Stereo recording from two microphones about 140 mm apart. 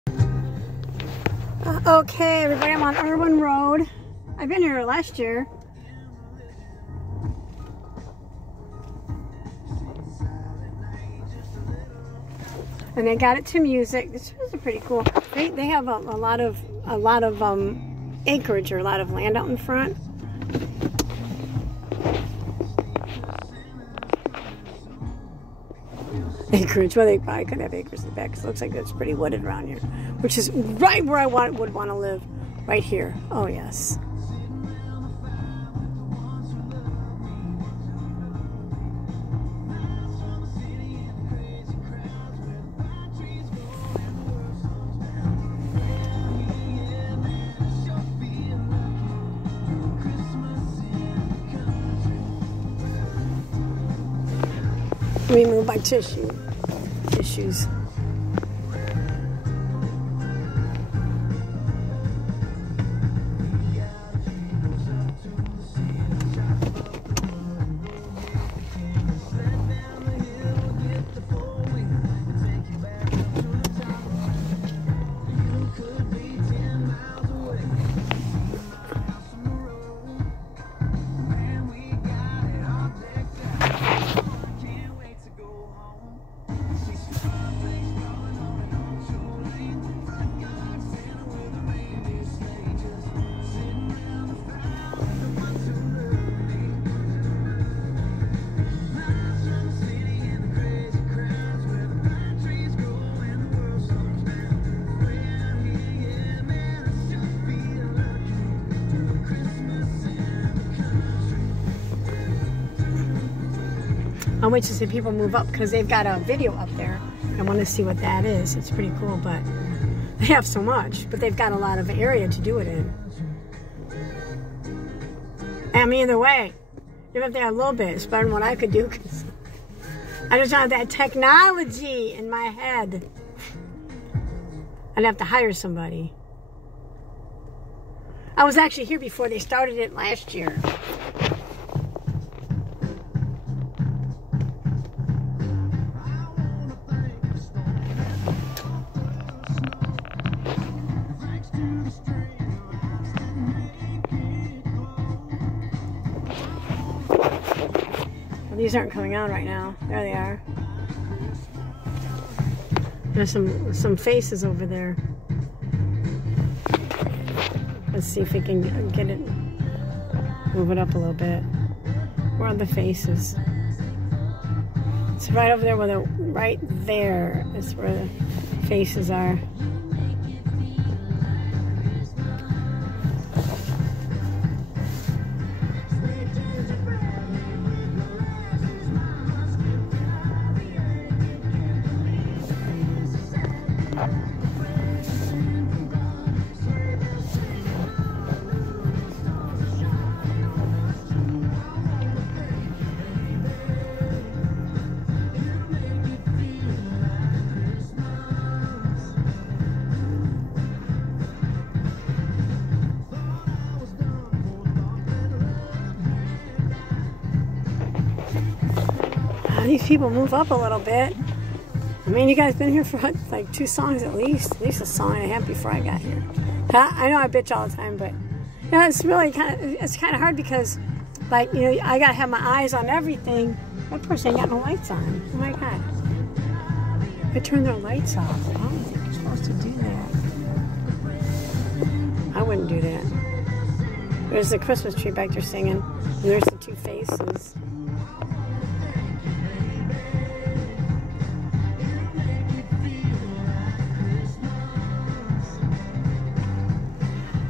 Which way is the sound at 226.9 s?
25° right (ahead or behind).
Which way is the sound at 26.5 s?
20° right (ahead or behind).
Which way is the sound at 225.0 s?
25° right (ahead or behind).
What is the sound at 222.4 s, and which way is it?
A woman's voice, 30° right (ahead or behind).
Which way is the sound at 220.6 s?
20° right (ahead or behind).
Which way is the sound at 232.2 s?
20° right (ahead or behind).